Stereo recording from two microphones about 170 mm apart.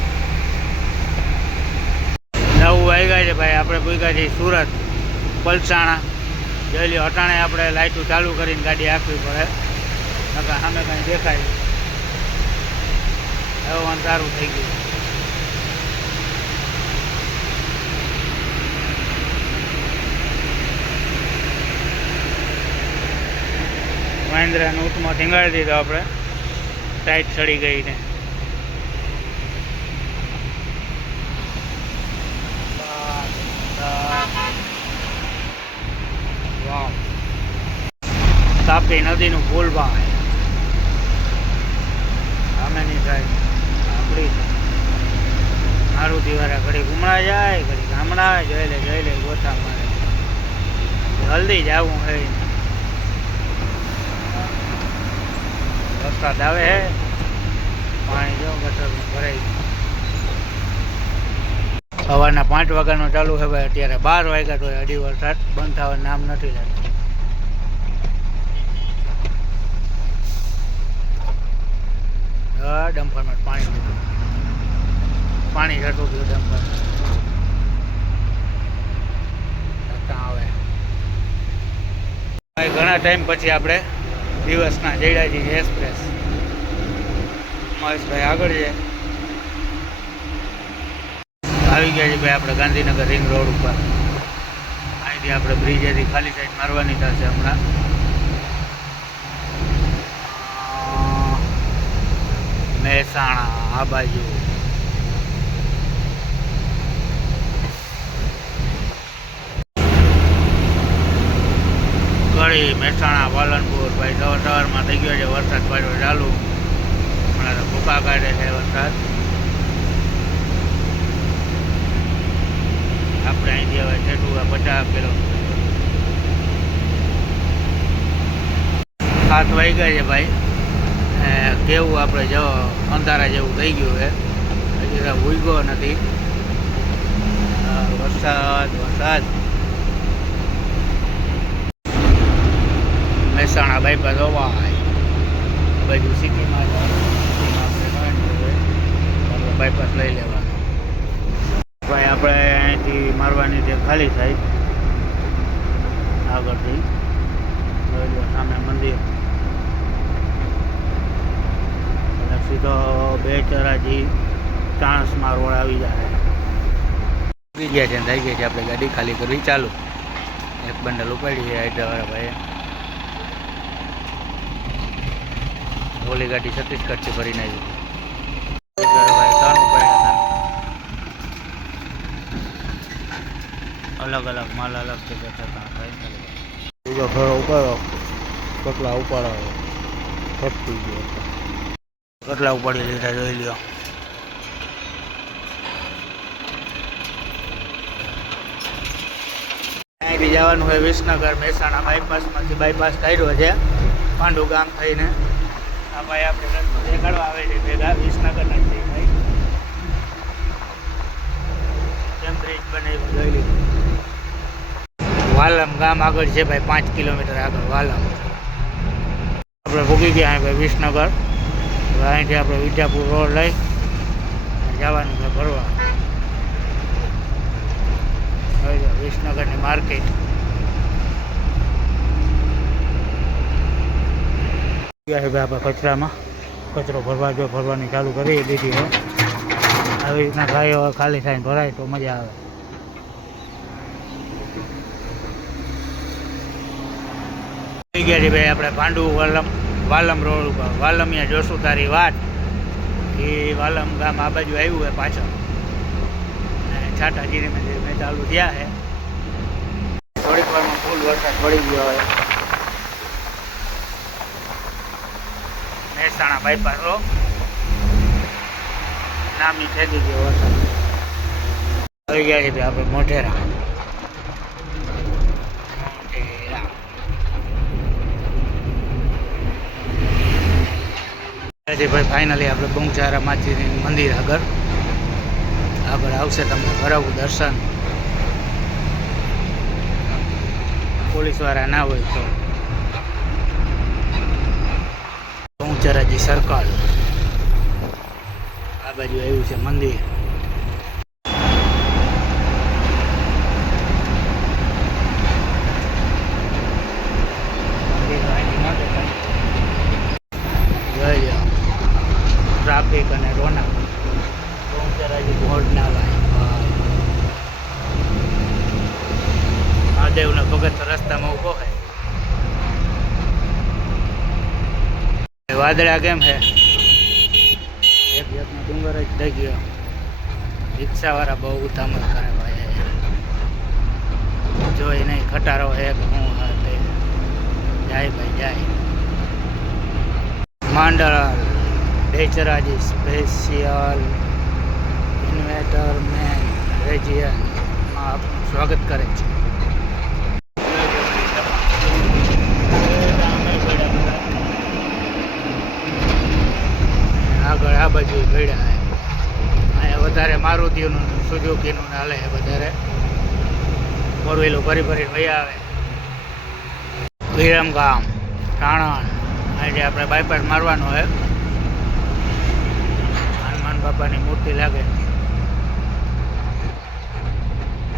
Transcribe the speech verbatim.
નવ વાગ્યા છે ભાઈ, આપણે પૂગ્યા છીએ સુરત પલસાણા. જલ્દી અટાણે આપણે લાઇટું ચાલુ કરીને ગાડી આપવી પડે, નકર સામે કંઈ દેખાય એવું અંધારું થઈ ગયું. મહેન્દ્રાનું ઊંટમાં ઢીંગાડી દીધો આપણે, ટાઈટ ચડી ગઈ ને. તાપી નદીનું પુલ ભાઈ સામેની સાઈડ આપણી મારુતિ વાળા ઘડી ગુમડા જાય, ઘડી ગામડા જોઈ લે જોઈ લે ગોથા મારે. જલ્દી જવું હે, વરસાદ આવે હે, પાણી જો ગટરનું ભરાઈ. સવારના પાંચ વાગ્યાનો ચાલુ છે ભાઈ, અત્યારે બાર વાગ્યા તો હજી વરસાદ બંધ થવાનું નામ નથી લેતું. ડમ્પરમાં પાણી પાણી જતું ગયું ડમ્પર આવે. ઘણા ટાઈમ પછી આપણે દિવસના જયડાજી એક્સપ્રેસ મહેશભાઈ આગળ છે, આવી ગયા છે ભાઈ આપણે ગાંધીનગર રિંગ રોડ ઉપર. અહીંથી આપણે બ્રિજેથી ખાલી સાઈડ મારવાની થશે હમણાં. મહેસાણા આ બાજુ કડી મહેસાણા પાલનપુર ભાઈ સવાર સવારમાં થઈ ગયો છે વરસાદ પાછો ચાલુ. હમણાં તો ભૂકા કાઢે છે વરસાદ. આપણે અહીંથી હવે છેટું પચાસ કિલોમીટર સાત વાગ્યા છે ભાઈ. કેવું આપણે જો અંધારા જેવું થઈ ગયું છે, હજી ઉગ્યો નથી. વરસાદ વરસાદ મહેસાણા બાયપાસ હોવાય બાજુ સિટીમાં બાયપાસ લઈ લેવાનું ભાઈ. આપણે અહીંથી મારવાની છે ખાલી સાઈડ આગળથી સામે મંદિર, સીધો બે ચરાજી ચાણસમાં રોડ આવી જાય. થઈ ગયા છે થઈ ગઈ છે આપણે ગાડી ખાલી કરવી ચાલુ. એક બંડલ ઉપાડી છે હાઈડ્રાવાળા ભાઈ. ઓલી ગાડી છત્તીસગઢથી ભરીને આવી ભાઈ ત્રણ ઉપાડ્યા હતા, અલગ અલગ માલ અલગ છે બેઠા હતા. બીજો ઘરો ઉપાડો કેટલા ઉપાડો ફટતી ગયો, કેટલા ઉપાડી લીધા જોઈ લ્યો. અહીંથી જવાનું હોય વિસનગર મહેસાણા બાયપાસમાંથી બાયપાસ કાઢ્યો છે પાંડુ ગામ થઈને. આ ભાઈ આપણે રસ્તો દેખાડવા આવે છે ભેગા વિસનગર નથી ભાઈ કેમ બ્રિજ બનાવી જોઈ લીધું. વાલમ ગામ આગળ છે ભાઈ પાંચ કિલોમીટર આગળ વાલમ. આપણે ભૂગી ગયા ભાઈ વિસનગર. અહીંથી આપણે વિજાપુર રોડ લઈ જવાનું છે ભરવા વિસનગરની માર્કેટ. આપણે કચરામાં કચરો ભરવા જો ભરવાની ચાલુ કરી દીધી હોય. આવી રીતના ગાયો ખાલી થઈને ભરાય તો મજા આવે. થઈ ગયા છે ભાઈ આપણે પાંડુ વાલમ વાલમ રોડ ઉપર. વાલમિયા જોશું તારી વાત એ વાલમ ગામ આ બાજુ આવ્યું હોય પાછળ. છાટાજીરી મેં ચાલુ થયા છે. થોડીક વારમાં ફૂલ વરસાદ પડી ગયો હોય. મહેસાણા બાયપાસ રો નામી થઈ ગયો વરસાદ. આવી ગયા છે આપણે મોઢેરા. ભાઈ ફાઇનલી આપણે બહુચારા માતાજીની મંદિર આગળ આગળ આવશે તમને કરાવવું દર્શન. પોલીસવાળા ના હોય તો બહુચરાજી સર્કલ આ બાજુ આવ્યું છે મંદિર. ટ્રાફિક અને રોનક બહુચરાજી બોર્ડ ના લાય મહાદેવનો ભગત રસ્તામાં ઊભો છે. વાદળા કેમ છે એક જાતનો ડુંગર જ થઈ ગયો. રિક્ષાવાળા બહુ ઉતામળ કરે ભાઈ જોઈ નહીં ખટારો એક હું જાય ભાઈ જાય. માંડળ બેચરાજી સ્પેશિયલ ઇન્વેટર મેન રેજિયનમાં આપનું સ્વાગત કરે છે. આગળ આ બાજુ ગળ્યા અહીંયા વધારે મારુતિઓનું સુઝુકીનું હાલે છે વધારે. ફોર વ્હીલો ભરી ભરી વહી આવે. વિરમગામ ટાણણ અહીંથી આપણે બાયપાસ મારવાનું હોય. હનુમાન બાપાની મૂર્તિ લાગે.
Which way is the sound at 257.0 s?
Centre (ahead or behind).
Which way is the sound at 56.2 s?
10° left (ahead or behind).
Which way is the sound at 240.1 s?
25° right (ahead or behind).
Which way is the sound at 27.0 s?
Centre (ahead or behind).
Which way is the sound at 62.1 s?
Centre (ahead or behind).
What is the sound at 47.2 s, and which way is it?
Vehicle, 5° left (ahead or behind).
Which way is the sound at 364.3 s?
Centre (ahead or behind).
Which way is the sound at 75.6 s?
Centre (ahead or behind).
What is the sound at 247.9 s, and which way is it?
Speech, centre (ahead or behind).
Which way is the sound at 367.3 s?
Centre (ahead or behind).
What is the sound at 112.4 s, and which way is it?
Speech, centre (ahead or behind).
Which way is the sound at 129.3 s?
5° left (ahead or behind).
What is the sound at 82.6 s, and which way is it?
Speech, 5° right (ahead or behind).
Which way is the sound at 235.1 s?
25° right (ahead or behind).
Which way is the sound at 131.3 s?
Centre (ahead or behind).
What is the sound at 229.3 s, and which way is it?
Speech, centre (ahead or behind).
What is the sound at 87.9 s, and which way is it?
Speech, centre (ahead or behind).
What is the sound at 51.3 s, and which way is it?
Speech, 5° left (ahead or behind).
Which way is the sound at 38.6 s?
Centre (ahead or behind).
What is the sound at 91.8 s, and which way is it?
Speech, centre (ahead or behind).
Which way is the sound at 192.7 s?
15° left (ahead or behind).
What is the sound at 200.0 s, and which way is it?
Speech, 30° right (ahead or behind).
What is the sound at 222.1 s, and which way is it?
Speech, 5° right (ahead or behind).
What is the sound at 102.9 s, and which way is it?
Speech, 5° left (ahead or behind).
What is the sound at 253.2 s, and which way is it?
Speech, centre (ahead or behind).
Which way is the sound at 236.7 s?
20° right (ahead or behind).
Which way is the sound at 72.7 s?
Centre (ahead or behind).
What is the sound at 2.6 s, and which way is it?
Vehicle, 5° right (ahead or behind).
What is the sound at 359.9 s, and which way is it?
Speech, centre (ahead or behind).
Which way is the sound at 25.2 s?
10° left (ahead or behind).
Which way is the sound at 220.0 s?
5° right (ahead or behind).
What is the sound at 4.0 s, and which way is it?
Speech, centre (ahead or behind).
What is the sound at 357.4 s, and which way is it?
Vehicle, centre (ahead or behind).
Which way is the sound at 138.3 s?
5° left (ahead or behind).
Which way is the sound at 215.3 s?
10° right (ahead or behind).